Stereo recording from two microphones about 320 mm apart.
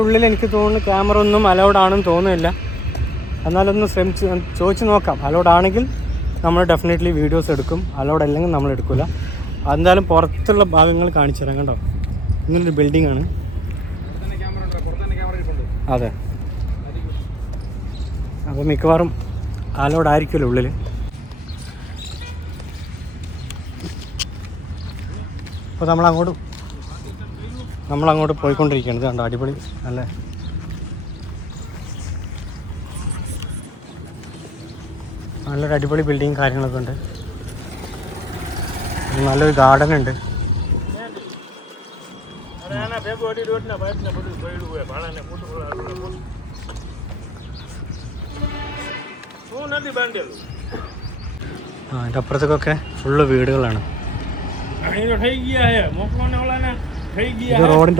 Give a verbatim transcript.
ഉള്ളിൽ എനിക്ക് തോന്നുന്നു ക്യാമറ ഒന്നും അലൗഡ് ആണെന്ന് തോന്നുന്നില്ല. എന്നാലൊന്ന് ശ്രമിച്ച് ചോദിച്ച് നോക്കാം. അലൗഡ് ആണെങ്കിൽ നമ്മൾ ഡെഫിനറ്റ്ലി വീഡിയോസ് എടുക്കും, അലൗഡ് അല്ലെങ്കിൽ നമ്മൾ എടുക്കില്ല. എന്തായാലും പുറത്തുള്ള ഭാഗങ്ങൾ കാണിച്ചു തരാം. കണ്ടോ, ഇങ്ങനൊരു ബിൽഡിംഗ് ആണ്. അതെ, അപ്പോൾ മിക്കവാറും അലൗഡ് ആയിരിക്കുമല്ലോ ഉള്ളിൽ. അപ്പോൾ നമ്മളങ്ങോട്ട് നമ്മളങ്ങോട്ട് പോയിക്കൊണ്ടിരിക്കുകയാണ്. കണ്ടോ, അടിപൊളി നല്ല നല്ലൊരു അടിപൊളി ബിൽഡിങ് കാര്യങ്ങളൊക്കെ ഉണ്ട്. നല്ലൊരു ഗാർഡൻ ഉണ്ട്. ആ, അതിൻ്റെ അപ്പുറത്തേക്കൊക്കെ ഫുള്ള് വീടുകളാണ്. ഇത് റോഡിൻ്റെ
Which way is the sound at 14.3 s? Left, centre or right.
Left.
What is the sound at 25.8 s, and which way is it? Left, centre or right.
A man's voice, centre.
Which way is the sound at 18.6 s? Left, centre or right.
Centre.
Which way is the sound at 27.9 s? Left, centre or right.
Centre.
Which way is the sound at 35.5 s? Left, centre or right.
Centre.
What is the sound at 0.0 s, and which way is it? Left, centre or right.
Speech, centre.